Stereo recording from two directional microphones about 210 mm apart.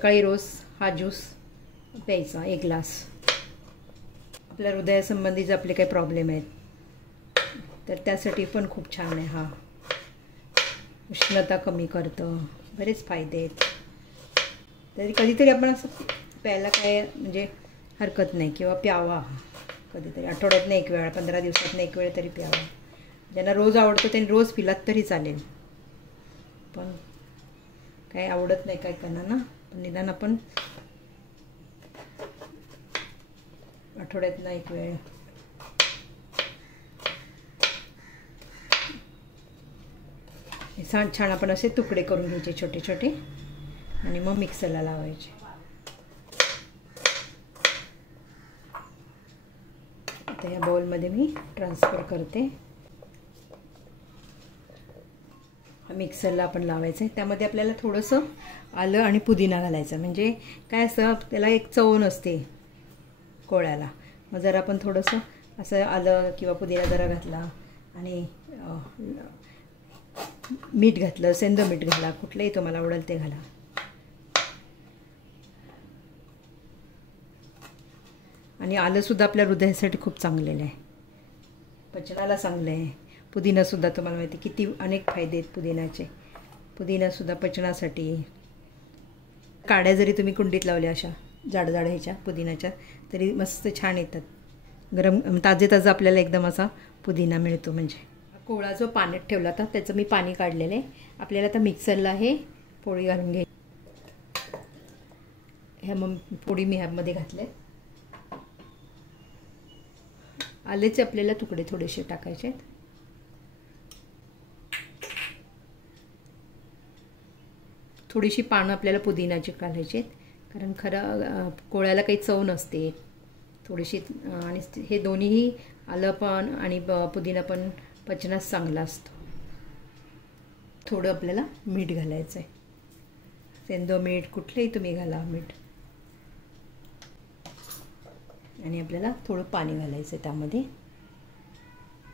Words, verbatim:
काळी रोज हा ज्यूस प्यायचा एक ग्लास. आपल्या हृदयासंबंधीचे आपले काही प्रॉब्लेम आहेत तर त्यासाठी पण खूप छान आहे हा. उष्णता कमी करतं, बरेच फायदे आहेत. तरी कधीतरी आपण असं प्यायला काय म्हणजे हरकत नाही किंवा प्यावा कधीतरी, आठवड्यातनं एक वेळा, पंधरा दिवसातनं एक वेळ तरी प्यावा. ज्यांना रोज आवडतं त्यांनी रोज पिलात तरी चालेल, पण काही आवडत नाही काय करणार ना, पण निदान आपण आठवड्यातनं एक वेळ. छान छान आपण असे तुकडे करून घ्यायचे छोटे छोटे आणि मग मिक्सरला लावायचे. आता या बाउलमध्ये मी ट्रान्सफर करते. मिक्सरला आपण लावायचं आहे. त्यामध्ये आपल्याला थोडंसं आलं आणि पुदिना घालायचं, म्हणजे काय असं त्याला एक चव नसते कोळ्याला. मग जर आपण थोडंसं असं आलं किंवा पुदिना जरा घातला आणि मीठ घातलं, सेंधं मीठ घाला, कुठलंही तुम्हाला आवडेल ते घाला. आणि आलंसुद्धा आपल्या हृदयासाठी खूप चांगलेलं आहे, पचनाला चांगलं आहे. पुदिनासुद्धा तुम्हाला माहिती किती अनेक फायदे आहेत पुदिनाचे. पुदिनासुद्धा पचनासाठी. काड्या जरी तुम्ही कुंडीत लावल्या अशा जाड जाड ह्याच्या पुदिनाच्या तरी मस्त छान येतात. गरम ताजे ताजा आपल्याला एकदम असा पुदिना मिळतो. म्हणजे कोळा जो पाण्यात ठेवला होता त्याचं मी पाणी काढलेलं आहे. आपल्याला आता मिक्सरला हे पोळी घालून घे. ह्या मग पोळी मी ह्यामध्ये घातले. आलेचे आपल्याला तुकडे थोडेसे टाकायचे आहेत. थोडीशी पानं आपल्याला पुदिनाची घालायची आहेत, कारण खरं कोळ्याला काही चव नसते थोडीशी. आणि हे दोन्हीही आलं पण आणि पुदिना पण पचनास चांगला असतो. थोडं आपल्याला मीठ घालायचं आहे, सेंधं मीठ कुठलंही तुम्ही घाला मीठ. आणि आपल्याला थोडं पाणी घालायचं आहे त्यामध्ये.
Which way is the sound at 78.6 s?
50° left (ahead or behind).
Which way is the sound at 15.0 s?
50° left (ahead or behind).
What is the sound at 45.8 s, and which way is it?
Tick-tock, 10° left (ahead or behind).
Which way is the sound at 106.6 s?
45° left (ahead or behind).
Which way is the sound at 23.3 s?
50° left (ahead or behind).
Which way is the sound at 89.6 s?
50° left (ahead or behind).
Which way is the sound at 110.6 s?
45° left (ahead or behind).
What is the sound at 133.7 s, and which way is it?
Speech, 50° left (ahead or behind).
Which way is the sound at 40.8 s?
50° left (ahead or behind).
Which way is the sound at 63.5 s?
50° left (ahead or behind).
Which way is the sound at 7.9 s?
50° left (ahead or behind).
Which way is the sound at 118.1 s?
50° left (ahead or behind).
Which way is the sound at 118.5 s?
45° left (ahead or behind).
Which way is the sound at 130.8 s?
45° left (ahead or behind).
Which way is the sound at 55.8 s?
50° left (ahead or behind).